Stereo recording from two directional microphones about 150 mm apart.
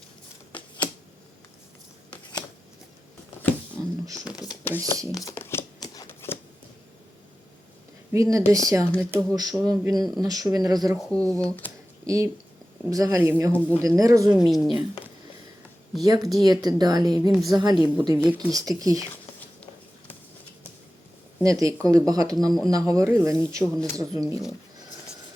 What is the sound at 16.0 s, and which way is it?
Speech, 25° right (ahead or behind).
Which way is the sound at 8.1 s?
20° right (ahead or behind).